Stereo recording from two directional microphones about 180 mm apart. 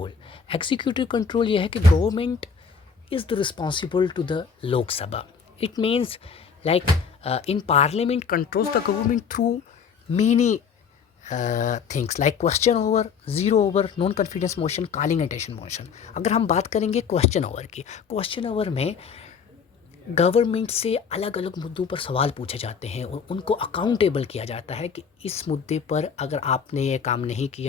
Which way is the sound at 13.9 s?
30° left (ahead or behind).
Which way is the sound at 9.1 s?
45° left (ahead or behind).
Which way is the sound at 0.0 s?
30° left (ahead or behind).